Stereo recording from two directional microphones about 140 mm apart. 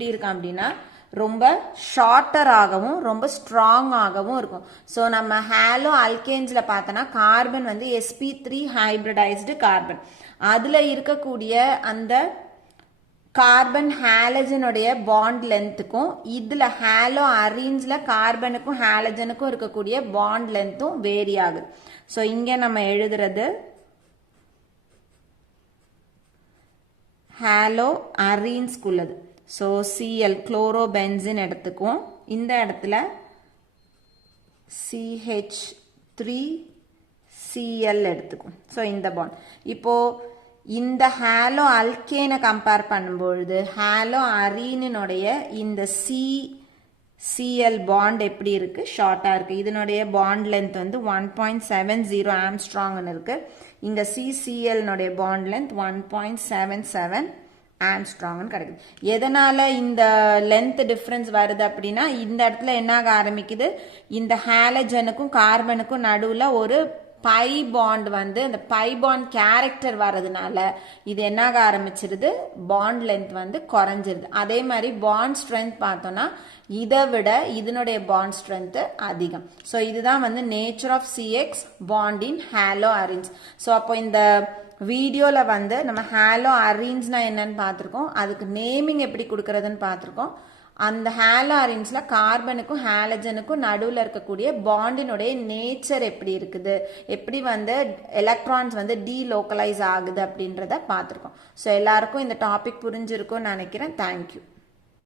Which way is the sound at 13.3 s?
35° right (ahead or behind).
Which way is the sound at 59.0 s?
30° right (ahead or behind).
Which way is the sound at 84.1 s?
35° right (ahead or behind).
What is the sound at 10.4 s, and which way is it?
A woman's voice, 40° right (ahead or behind).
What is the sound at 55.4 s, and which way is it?
A woman's voice, 50° right (ahead or behind).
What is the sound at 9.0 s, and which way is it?
A woman's voice, 50° right (ahead or behind).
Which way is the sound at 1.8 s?
20° right (ahead or behind).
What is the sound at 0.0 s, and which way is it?
A woman's voice, 35° right (ahead or behind).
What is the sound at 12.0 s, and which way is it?
A woman's voice, 45° right (ahead or behind).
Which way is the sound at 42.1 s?
25° right (ahead or behind).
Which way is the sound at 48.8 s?
70° right (ahead or behind).